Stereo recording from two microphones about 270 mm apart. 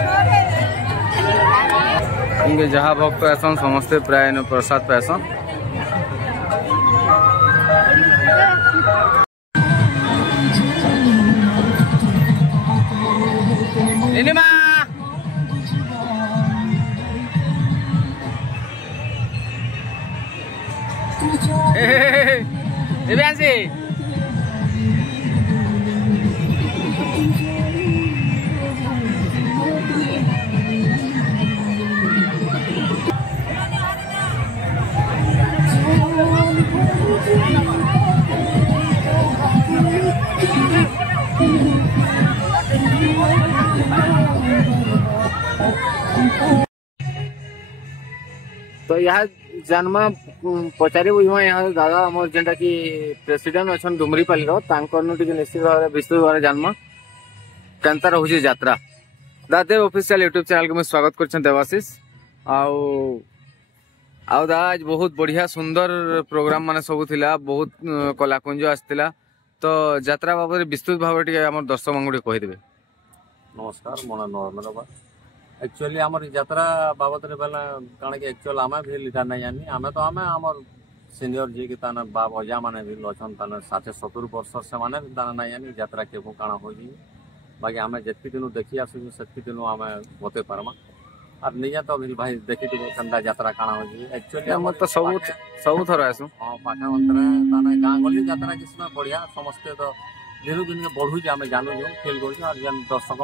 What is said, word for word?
इनके जहाँ भक्त आसन समस्ते प्राय प्रसाद पाइसन। दिव्यांशी तो यहाँ जन्मा पचारे यहाँ दादा आम जेनटा कि प्रेसिडेंट अच्छा डुमरीपाली निश्चित भाव विस्तृत भाव जन्मा केनता रोचे यात्रा दादेव ऑफिशियल यूट्यूब चैनल को स्वागत कर देवाशीष आउ आज बहुत बढ़िया सुंदर प्रोग्राम माने सब थिला बहुत कलाकुंज आसला तो यात्रा बाबद विस्तृत भाव आम दर्शक मंगुड़ी कहीदेवे। नमस्कार मो नरेंद्र एक्चुअली आमर यात्रा बाबद कण कि एक्चुअल आम भी लिखा नहीं जानी आम तो आम आमर सीनियर जी की ताना बाप अजा मैंने भी अच्छा ताना षाठे सतुर वर्ष से मैंने भी ताना नहीं जानी यात्रा के काण हो बाकी आम जितकी दिन देखी आसू से दिन आम बते पार्मा और नहीं तो भी भाई देखी केनता यात्रा काण हो एक्चुअली आम तो सब सब थर आसू हाँ पाखा अंतरे गाँ गली यात्रा किसी बढ़िया समस्ते तो दिन दिन बढ़ू आम जानू फील कर दर्शक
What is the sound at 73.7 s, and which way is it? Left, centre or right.
A man's voice, centre.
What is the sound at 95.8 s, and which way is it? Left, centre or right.
Speech, centre.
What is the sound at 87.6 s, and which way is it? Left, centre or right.
Speech, centre.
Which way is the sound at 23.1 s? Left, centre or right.
Centre.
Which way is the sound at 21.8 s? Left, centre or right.
Centre.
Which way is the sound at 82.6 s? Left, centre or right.
Centre.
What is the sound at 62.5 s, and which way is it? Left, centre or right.
Speech, centre.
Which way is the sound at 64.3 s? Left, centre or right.
Centre.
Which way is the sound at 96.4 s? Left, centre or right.
Centre.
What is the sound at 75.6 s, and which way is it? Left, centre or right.
A man's voice, centre.